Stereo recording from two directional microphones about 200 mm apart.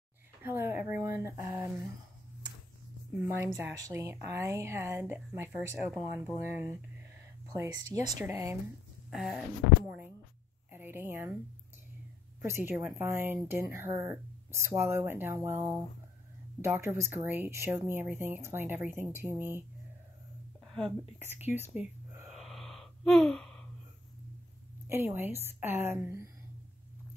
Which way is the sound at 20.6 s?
5° left (ahead or behind).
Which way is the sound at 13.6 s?
15° right (ahead or behind).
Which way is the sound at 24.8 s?
10° right (ahead or behind).